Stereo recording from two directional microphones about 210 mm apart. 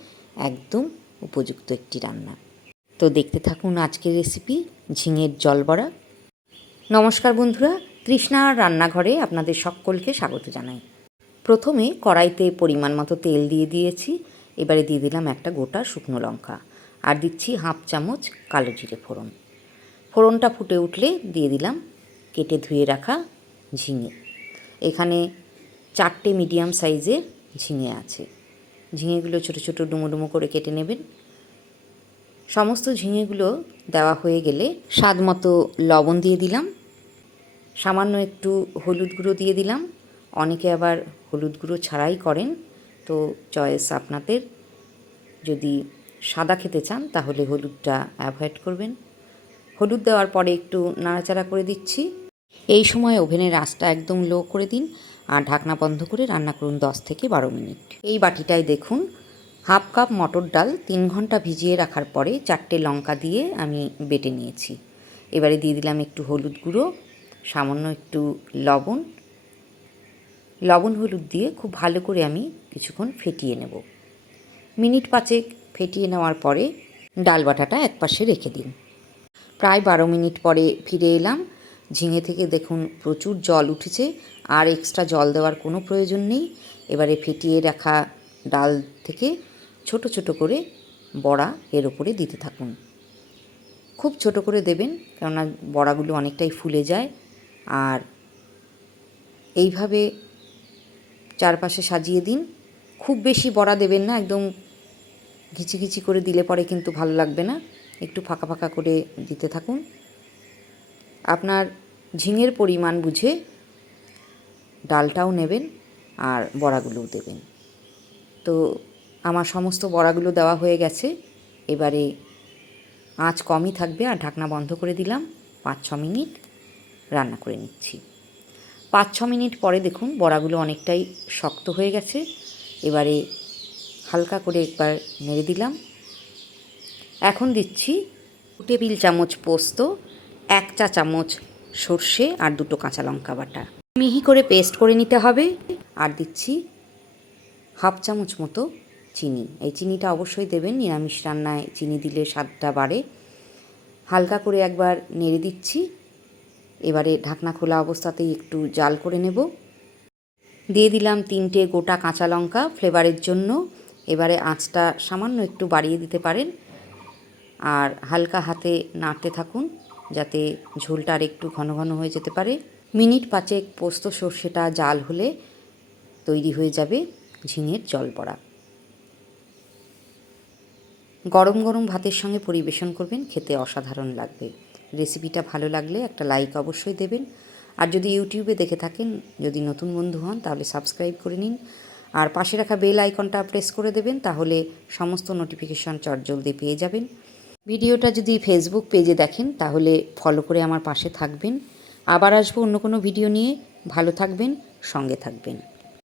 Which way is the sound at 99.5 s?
15° left (ahead or behind).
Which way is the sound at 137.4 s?
10° left (ahead or behind).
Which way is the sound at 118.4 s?
10° left (ahead or behind).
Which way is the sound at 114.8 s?
15° left (ahead or behind).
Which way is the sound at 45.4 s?
10° left (ahead or behind).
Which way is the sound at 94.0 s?
15° left (ahead or behind).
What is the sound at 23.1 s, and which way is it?
A woman's voice, 5° left (ahead or behind).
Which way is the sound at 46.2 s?
10° left (ahead or behind).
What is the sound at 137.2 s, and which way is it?
Speech, 10° left (ahead or behind).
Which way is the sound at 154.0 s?
15° left (ahead or behind).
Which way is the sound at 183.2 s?
15° left (ahead or behind).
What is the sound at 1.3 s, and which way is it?
A woman's voice, 20° left (ahead or behind).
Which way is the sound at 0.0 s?
20° left (ahead or behind).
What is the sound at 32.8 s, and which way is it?
A woman's voice, 10° left (ahead or behind).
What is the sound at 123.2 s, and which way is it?
Speech, 15° left (ahead or behind).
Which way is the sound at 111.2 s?
15° left (ahead or behind).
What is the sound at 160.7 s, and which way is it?
Speech, 10° left (ahead or behind).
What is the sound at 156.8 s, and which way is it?
A woman's voice, 15° left (ahead or behind).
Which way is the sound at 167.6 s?
10° left (ahead or behind).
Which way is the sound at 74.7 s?
10° left (ahead or behind).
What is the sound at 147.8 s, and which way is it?
A woman's voice, 15° left (ahead or behind).